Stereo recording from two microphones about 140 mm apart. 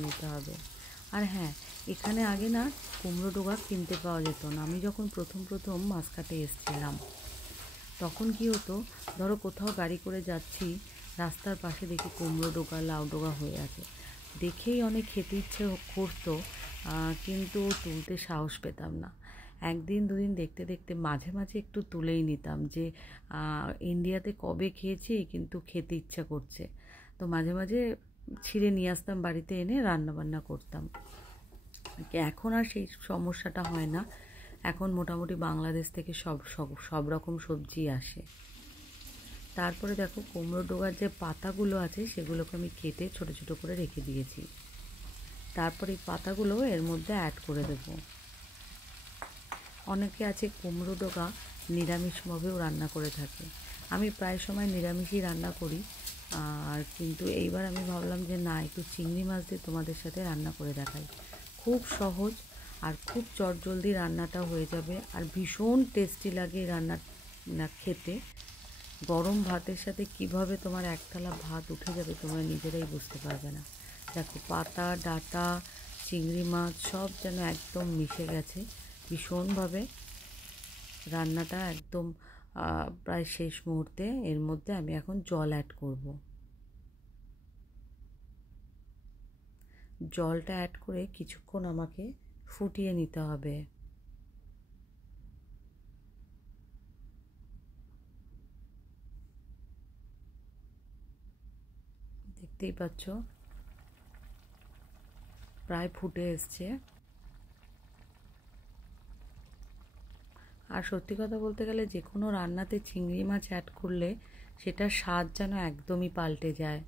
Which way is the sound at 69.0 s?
15° left (ahead or behind).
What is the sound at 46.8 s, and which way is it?
Speech, 15° left (ahead or behind).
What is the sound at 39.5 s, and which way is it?
Speech, 15° left (ahead or behind).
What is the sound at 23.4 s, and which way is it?
Speech, 10° left (ahead or behind).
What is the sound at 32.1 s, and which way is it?
Speech, 10° left (ahead or behind).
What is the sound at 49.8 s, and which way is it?
Speech, 15° left (ahead or behind).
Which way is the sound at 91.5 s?
30° left (ahead or behind).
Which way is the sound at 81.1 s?
20° left (ahead or behind).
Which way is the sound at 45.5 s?
15° left (ahead or behind).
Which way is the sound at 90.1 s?
15° left (ahead or behind).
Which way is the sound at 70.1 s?
15° left (ahead or behind).